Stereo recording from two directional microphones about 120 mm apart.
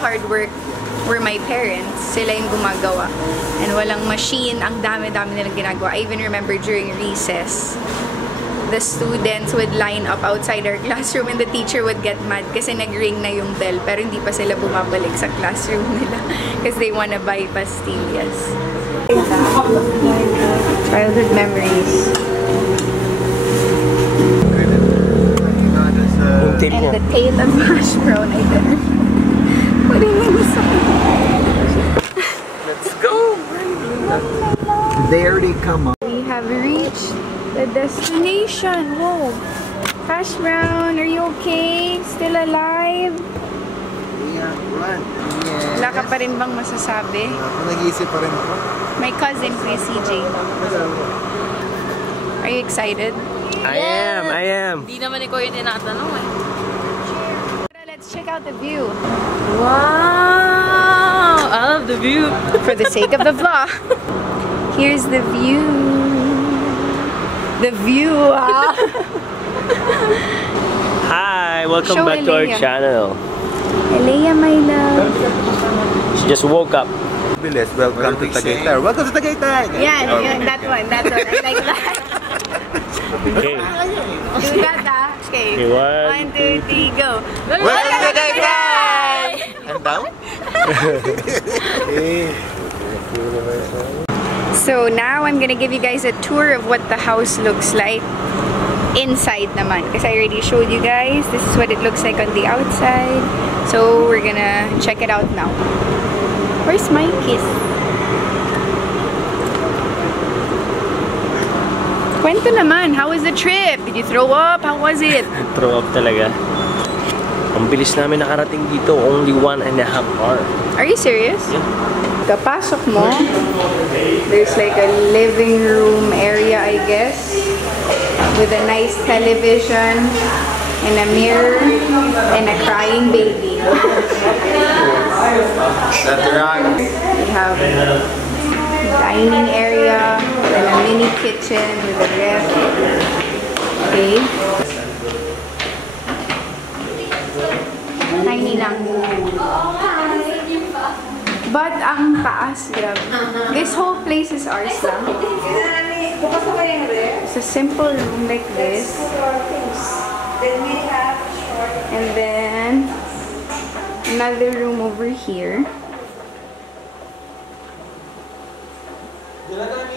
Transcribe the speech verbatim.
Hard work were my parents. Sila yung gumagawa. And walang machine. Ang dami-dami nilang ginagawa. I even remember during recess, the students would line up outside our classroom and the teacher would get mad kasi nag-ring na yung bell pero hindi pa sila bumabalik sa classroom nila because they wanna buy pastillas. Childhood memories. And the tail of hash brown I better put it in the side. Let's go! They already come up. We have reached the destination. Whoa! Hash brown, are you okay? Still alive? Yeah, run. Yeah. Wala ka pa rin bang masasabi? Nag-iisip pa rin ako. My cousin, Kuya C J. Are you excited? I am, I am. Di naman ikaw yung tinatanong eh. Let's check out the view. Wow! I love the view. For the sake of the vlog. Here's the view. The view, ah. Hi, welcome Show back Elea. to our channel. Elea, my love. She just woke up. Welcome to Tagaytay. Welcome to Tagaytay. Yeah, oh, yeah, that one, that one. I like that. Okay. Do that, ah. Okay. Okay, one, one, two, three, go. Welcome to Tagaytay. And down. So now I'm gonna give you guys a tour of what the house looks like inside naman. Because I already showed you guys. This is what it looks like on the outside. So we're gonna check it out now. Where's my kiss? Kwento naman, how was the trip? Did you throw up? How was it? Throw up talaga. Ang bilis namin nakarating dito. Only one and a half hour. Are you serious? Yeah. Kapasok mo, there's like a living room area, I guess, with a nice television and a mirror and a crying baby. That's right. We have a dining area and a mini kitchen with a ref. Okay. Tiny lang. But ang taas, grabe. This whole place is ours lang. It's a simple room like this. And then another room over here.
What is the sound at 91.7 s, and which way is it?
Speech, 10° left (ahead or behind).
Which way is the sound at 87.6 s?
5° left (ahead or behind).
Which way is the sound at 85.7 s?
60° right (ahead or behind).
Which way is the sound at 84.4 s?
40° right (ahead or behind).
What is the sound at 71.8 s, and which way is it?
Speech, 5° right (ahead or behind).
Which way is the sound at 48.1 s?
20° left (ahead or behind).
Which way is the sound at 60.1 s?
15° left (ahead or behind).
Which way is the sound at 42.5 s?
35° left (ahead or behind).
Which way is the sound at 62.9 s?
5° right (ahead or behind).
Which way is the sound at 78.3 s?
Centre (ahead or behind).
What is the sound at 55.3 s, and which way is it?
Speech, 5° left (ahead or behind).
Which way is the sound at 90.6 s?
5° right (ahead or behind).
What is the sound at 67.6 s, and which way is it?
Speech, 15° right (ahead or behind).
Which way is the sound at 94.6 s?
Centre (ahead or behind).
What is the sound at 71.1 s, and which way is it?
Vehicle, centre (ahead or behind).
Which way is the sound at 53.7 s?
10° left (ahead or behind).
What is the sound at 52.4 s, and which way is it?
Speech, 5° right (ahead or behind).